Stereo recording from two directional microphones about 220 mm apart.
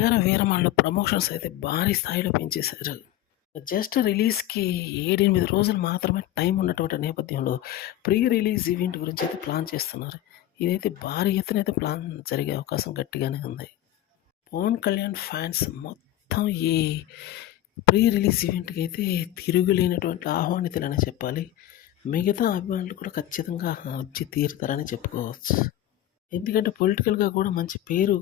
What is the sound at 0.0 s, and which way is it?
Speech, 45° left (ahead or behind).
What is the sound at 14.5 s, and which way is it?
Speech, 45° left (ahead or behind).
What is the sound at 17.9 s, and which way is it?
Speech, 45° left (ahead or behind).